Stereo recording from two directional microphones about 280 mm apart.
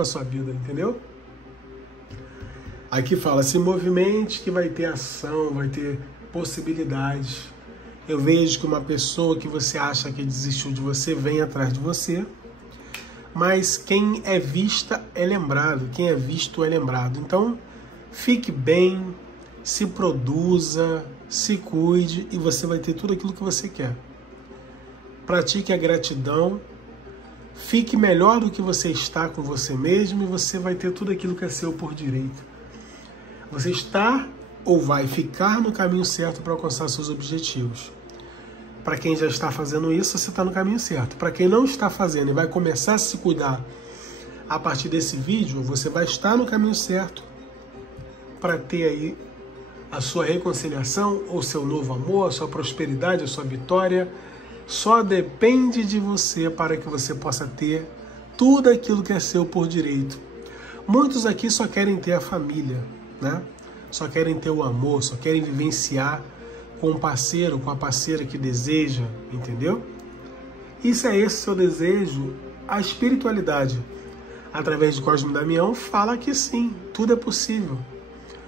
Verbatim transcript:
na sua vida, entendeu? Aqui fala, se movimente que vai ter ação, vai ter possibilidades. Eu vejo que uma pessoa que você acha que desistiu de você vem atrás de você, mas quem é vista é lembrado, quem é visto é lembrado. Então, fique bem, se produza, se cuide e você vai ter tudo aquilo que você quer. Pratique a gratidão, fique melhor do que você está com você mesmo e você vai ter tudo aquilo que é seu por direito. Você está ou vai ficar no caminho certo para alcançar seus objetivos. Para quem já está fazendo isso, você está no caminho certo. Para quem não está fazendo e vai começar a se cuidar a partir desse vídeo, você vai estar no caminho certo para ter aí a sua reconciliação, ou seu novo amor, a sua prosperidade, a sua vitória. Só depende de você para que você possa ter tudo aquilo que é seu por direito. Muitos aqui só querem ter a família, né? Só querem ter o amor, só querem vivenciar com o parceiro, com a parceira que deseja, entendeu? E se é esse o seu desejo, a espiritualidade, através de Cosme Damião, fala que sim, tudo é possível.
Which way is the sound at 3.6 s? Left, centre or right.
Centre.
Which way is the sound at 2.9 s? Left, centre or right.
Right.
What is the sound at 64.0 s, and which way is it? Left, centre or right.
A man's voice, centre.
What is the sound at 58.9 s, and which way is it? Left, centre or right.
A man's voice, centre.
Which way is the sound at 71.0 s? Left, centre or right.
Centre.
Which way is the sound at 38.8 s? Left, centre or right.
Centre.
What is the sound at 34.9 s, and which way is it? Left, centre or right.
Speech, right.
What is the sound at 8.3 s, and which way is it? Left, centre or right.
Speech, centre.